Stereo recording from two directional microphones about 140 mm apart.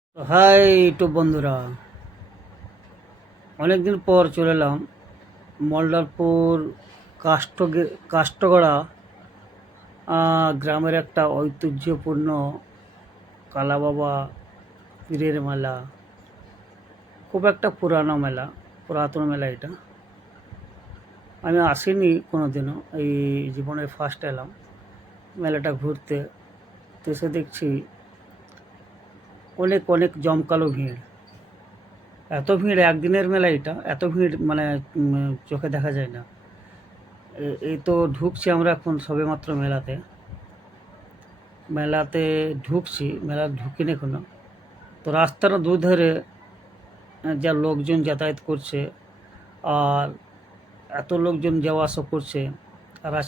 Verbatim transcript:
High তো বন্ধুরা, অনেকদিন পর চলে এলাম মল্লারপুর কাষ্ট কাষ্টগড়া গ্রামের একটা ঐতিহ্যপূর্ণ কালাবাবা পীরের মেলা। খুব একটা পুরানো মেলা, পুরাতন মেলা। এটা আমি আসিনি কোনোদিনও, এই জীবনে ফার্স্ট এলাম মেলাটা ঘুরতে। তো এসে দেখছি অনেক অনেক জমকালো ভিড়। এত ভিড় একদিনের মেলা, এটা এত ভিড় মানে চোখে দেখা যায় না। এই তো ঢুকছি আমরা এখন সবেমাত্র মেলাতে মেলাতে ঢুকছি মেলা ঢুকিনি এখনো। তো রাস্তার দুধারে যা লোকজন যাতায়াত করছে, আর এত লোকজন যাওয়া আসা করছে। আর আজ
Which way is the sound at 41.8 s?
10° right (ahead or behind).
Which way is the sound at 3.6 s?
15° right (ahead or behind).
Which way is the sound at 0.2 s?
15° right (ahead or behind).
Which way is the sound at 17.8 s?
15° right (ahead or behind).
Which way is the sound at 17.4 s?
15° right (ahead or behind).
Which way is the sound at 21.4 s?
15° right (ahead or behind).